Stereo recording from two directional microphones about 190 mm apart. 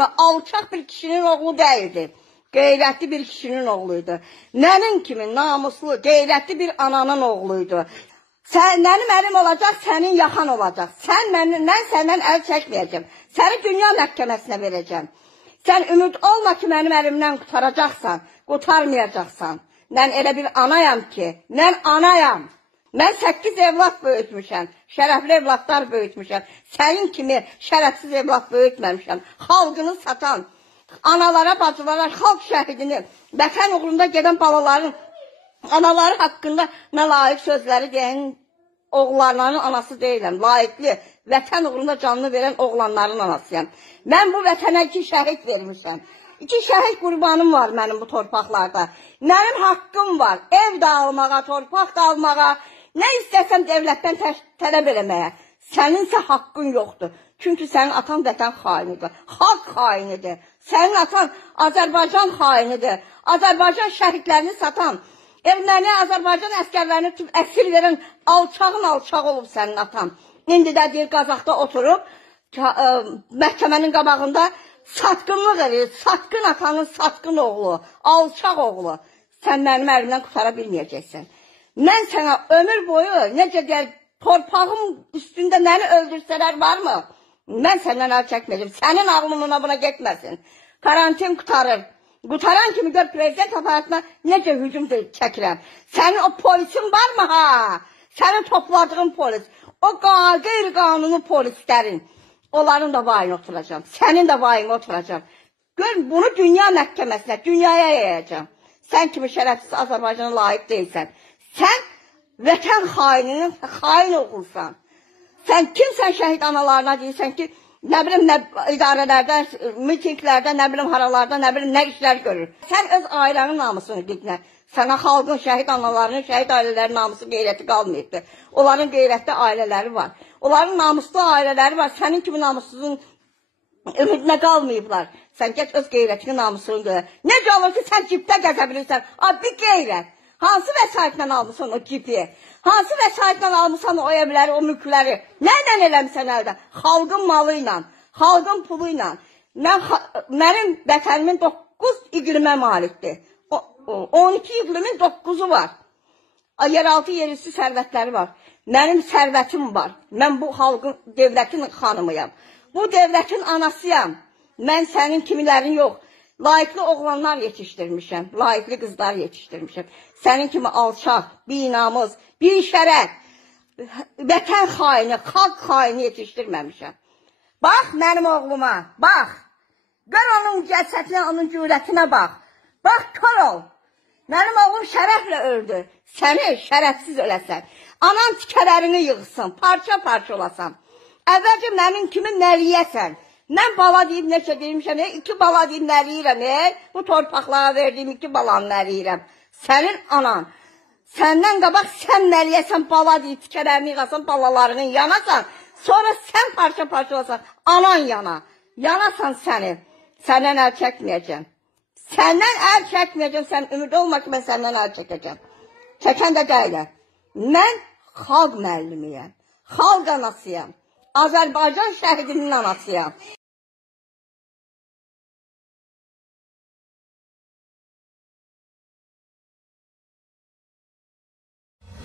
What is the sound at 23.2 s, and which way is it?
A woman's voice, 10° right (ahead or behind).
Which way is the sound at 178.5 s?
Centre (ahead or behind).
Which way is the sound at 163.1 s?
10° right (ahead or behind).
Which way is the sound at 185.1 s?
Centre (ahead or behind).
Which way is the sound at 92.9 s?
5° right (ahead or behind).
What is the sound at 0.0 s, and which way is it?
A woman's voice, 5° right (ahead or behind).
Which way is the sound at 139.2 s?
10° right (ahead or behind).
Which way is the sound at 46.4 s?
15° right (ahead or behind).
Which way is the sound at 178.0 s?
15° left (ahead or behind).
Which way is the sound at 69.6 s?
5° right (ahead or behind).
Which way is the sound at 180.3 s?
15° right (ahead or behind).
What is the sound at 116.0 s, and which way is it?
A woman's voice, 5° right (ahead or behind).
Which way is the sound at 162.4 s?
5° right (ahead or behind).